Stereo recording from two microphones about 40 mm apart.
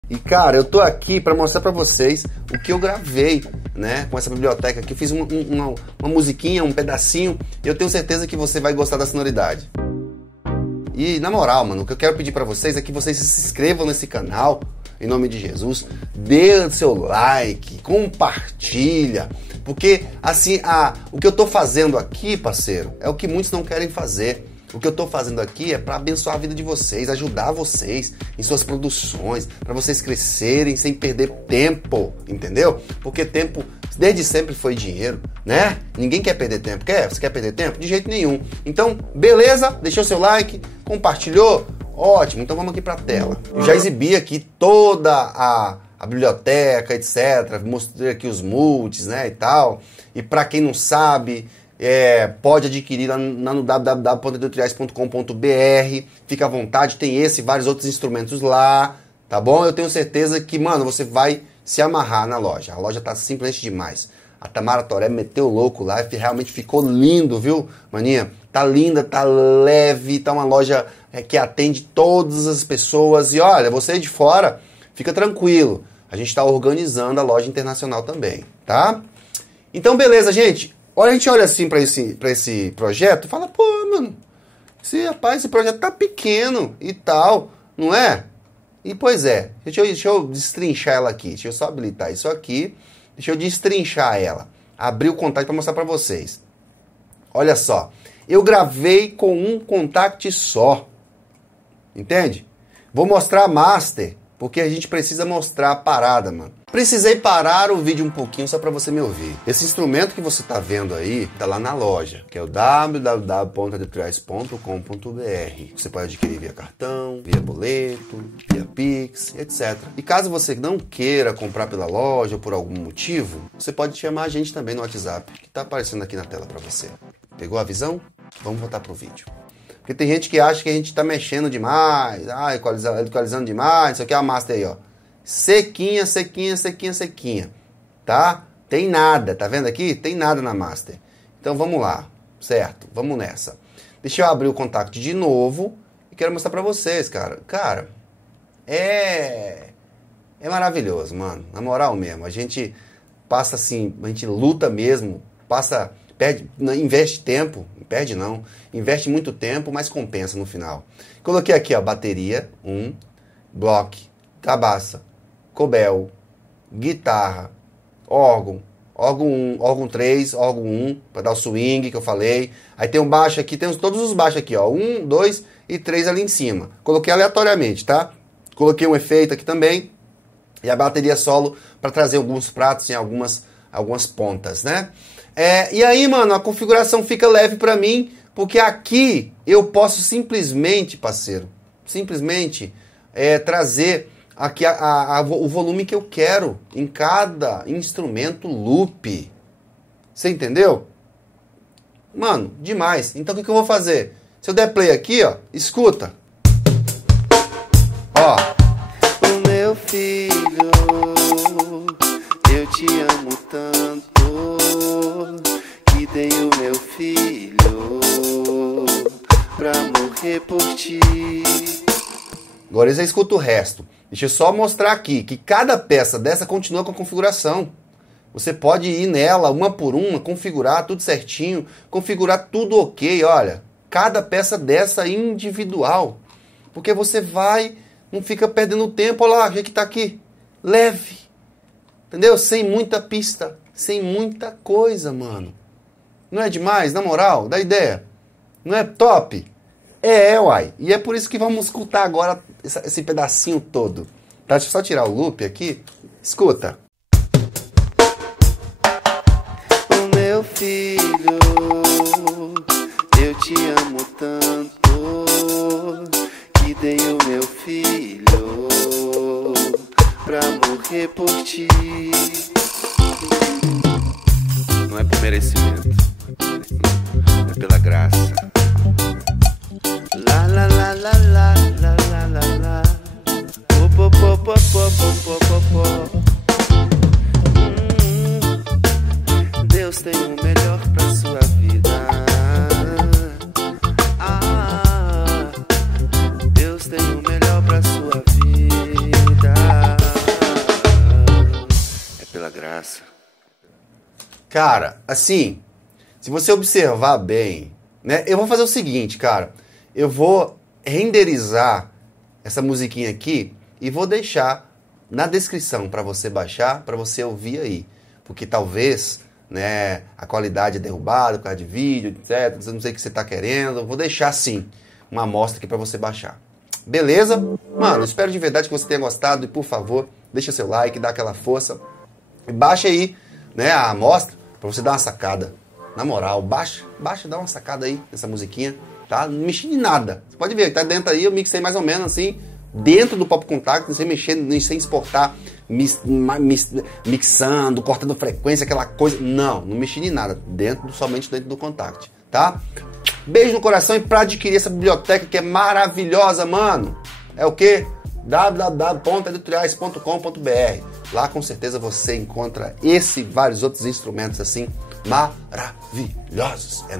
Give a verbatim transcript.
E cara, eu tô aqui para mostrar para vocês o que eu gravei, né, com essa biblioteca aqui. Eu fiz uma, uma, uma musiquinha, um pedacinho. Eu tenho certeza que você vai gostar da sonoridade. E na moral, mano, o que eu quero pedir para vocês é que vocês se inscrevam nesse canal, em nome de Jesus. Dê o seu like, compartilha, porque assim, a, o que eu tô fazendo aqui, parceiro, é o que muitos não querem fazer. O que eu estou fazendo aqui é para abençoar a vida de vocês, ajudar vocês em suas produções, para vocês crescerem sem perder tempo, entendeu? Porque tempo desde sempre foi dinheiro, né? Ninguém quer perder tempo. Quer? Você quer perder tempo? De jeito nenhum. Então, beleza? Deixou seu like? Compartilhou? Ótimo. Então vamos aqui para a tela. Eu já exibi aqui toda a, a biblioteca, etcétera. Mostrei aqui os multis, né, e tal. E para quem não sabe... É, pode adquirir lá no w w w ponto edutriais ponto com ponto b r. Fica à vontade, tem esse e vários outros instrumentos lá, tá bom? Eu tenho certeza que, mano, você vai se amarrar na loja. A loja tá simplesmente demais. A Tamara Toré meteu o louco lá e realmente ficou lindo, viu, maninha? Tá linda, tá leve, tá uma loja é, que atende todas as pessoas. E olha, você de fora, fica tranquilo. A gente tá organizando a loja internacional também, tá? Então, beleza, gente. Olha, a gente olha assim para esse, pra esse projeto e fala, pô, mano, esse, rapaz, esse projeto tá pequeno e tal, não é? E pois é, deixa eu, deixa eu destrinchar ela aqui, deixa eu só habilitar isso aqui, deixa eu destrinchar ela, abrir o contato para mostrar para vocês. Olha só, eu gravei com um contact só, entende? Vou mostrar a master, porque a gente precisa mostrar a parada, mano. Precisei parar o vídeo um pouquinho só para você me ouvir. Esse instrumento que você tá vendo aí, tá lá na loja, que é o w w w ponto edutriais ponto com ponto b r. Você pode adquirir via cartão, via boleto, via Pix, etcétera. E caso você não queira comprar pela loja ou por algum motivo, você pode chamar a gente também no WhatsApp, que tá aparecendo aqui na tela para você. Pegou a visão? Vamos voltar pro vídeo. Porque tem gente que acha que a gente tá mexendo demais, ah, equalizando, equalizando demais, isso aqui é a master aí, ó. Sequinha, sequinha, sequinha, sequinha, tá? Tem nada, tá vendo aqui? Tem nada na master. Então vamos lá, certo? Vamos nessa. Deixa eu abrir o contact de novo e quero mostrar pra vocês, cara. Cara, é... é maravilhoso, mano. Na moral mesmo, a gente passa assim, a gente luta mesmo, passa... Perde, investe tempo, perde não, investe muito tempo, mas compensa no final. Coloquei aqui a bateria, um, block, cabaça, cobel, guitarra, órgão, órgão um, órgão três, órgão um, para dar o swing que eu falei. Aí tem um baixo aqui, tem todos os baixos aqui, ó, um, dois e três ali em cima. Coloquei aleatoriamente, tá? Coloquei um efeito aqui também e a bateria solo para trazer alguns pratos em algumas, algumas pontas, né? É, e aí, mano, a configuração fica leve pra mim, porque aqui eu posso simplesmente, parceiro, simplesmente é, trazer aqui a, a, a, o volume que eu quero em cada instrumento loop. Você entendeu? Mano, demais. Então o que, que eu vou fazer? Se eu der play aqui, ó, escuta. Ó. O meu filho, eu te amo tanto, que dei o meu filho pra morrer por ti. Agora você escuta o resto. Deixa eu só mostrar aqui que cada peça dessa continua com a configuração. Você pode ir nela uma por uma, configurar tudo certinho, configurar tudo ok, olha. Cada peça dessa individual. Porque você vai, não fica perdendo tempo, olha lá, o que tá aqui. Leve. Entendeu? Sem muita pista, sem muita coisa, mano. Não é demais, na moral, dá ideia? Não é top? É, uai. E é por isso que vamos escutar agora esse pedacinho todo. Tá? Deixa eu só tirar o loop aqui. Escuta. O meu filho, eu te amo tanto, que dei o meu filho pra morrer por ti. Não é por merecimento, é pela graça. La la la la la la la la la. Po po po po po po po. Deus tem o melhor pra sua vida. Ah, Deus tem o melhor pra sua vida. É pela graça. Cara, assim, se você observar bem, né? Eu vou fazer o seguinte, cara. Eu vou renderizar essa musiquinha aqui e vou deixar na descrição para você baixar, para você ouvir aí. Porque talvez, né, a qualidade é derrubada por causa de vídeo, etcétera. Eu não sei o que você está querendo. Vou deixar sim uma amostra aqui para você baixar. Beleza? Mano, espero de verdade que você tenha gostado e, por favor, deixa seu like, dá aquela força. E baixa aí, né, a amostra para você dar uma sacada. Na moral, baixa, baixa, dá uma sacada aí nessa musiquinha. Tá? Não mexi em nada. Você pode ver que tá dentro aí, eu mixei mais ou menos assim, dentro do Pop Contact, sem mexer, sem exportar, mis, mis, mixando, cortando frequência, aquela coisa. Não, não mexi em nada. Dentro, somente dentro do Contact, tá? Beijo no coração e para adquirir essa biblioteca que é maravilhosa, mano, é o quê? w w w ponto editoriais ponto com ponto b r. Lá com certeza você encontra esse e vários outros instrumentos assim maravilhosos. É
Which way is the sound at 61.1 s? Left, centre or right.
Right.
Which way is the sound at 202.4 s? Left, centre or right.
Right.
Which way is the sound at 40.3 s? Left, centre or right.
Right.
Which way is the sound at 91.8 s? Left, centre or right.
Centre.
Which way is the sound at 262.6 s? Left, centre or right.
Centre.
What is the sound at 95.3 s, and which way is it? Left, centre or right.
Speech, centre.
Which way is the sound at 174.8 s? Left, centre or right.
Centre.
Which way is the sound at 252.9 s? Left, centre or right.
Right.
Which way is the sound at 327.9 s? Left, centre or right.
Right.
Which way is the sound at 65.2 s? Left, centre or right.
Centre.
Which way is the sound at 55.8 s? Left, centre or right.
Right.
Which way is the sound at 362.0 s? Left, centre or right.
Right.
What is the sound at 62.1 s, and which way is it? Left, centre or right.
Speech, right.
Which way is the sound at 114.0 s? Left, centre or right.
Left.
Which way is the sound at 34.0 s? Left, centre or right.
Centre.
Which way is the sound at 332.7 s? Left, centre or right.
Centre.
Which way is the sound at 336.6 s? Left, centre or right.
Right.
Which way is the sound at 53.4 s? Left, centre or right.
Centre.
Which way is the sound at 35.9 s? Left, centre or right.
Centre.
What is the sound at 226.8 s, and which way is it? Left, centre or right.
Speech, right.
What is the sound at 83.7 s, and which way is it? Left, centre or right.
A child's voice, centre.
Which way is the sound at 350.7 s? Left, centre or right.
Centre.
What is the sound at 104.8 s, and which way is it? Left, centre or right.
A man's voice, right.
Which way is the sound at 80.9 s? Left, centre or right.
Left.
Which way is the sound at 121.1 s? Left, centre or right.
Right.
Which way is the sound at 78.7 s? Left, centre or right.
Centre.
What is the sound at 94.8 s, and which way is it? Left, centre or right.
Speech, centre.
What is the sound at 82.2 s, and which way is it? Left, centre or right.
Speech, centre.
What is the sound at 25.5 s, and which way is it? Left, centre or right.
Speech, right.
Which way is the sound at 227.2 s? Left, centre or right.
Centre.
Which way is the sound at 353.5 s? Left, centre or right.
Right.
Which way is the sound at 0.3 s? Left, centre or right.
Right.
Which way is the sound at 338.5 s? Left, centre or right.
Centre.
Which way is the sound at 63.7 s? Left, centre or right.
Right.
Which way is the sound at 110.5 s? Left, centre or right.
Centre.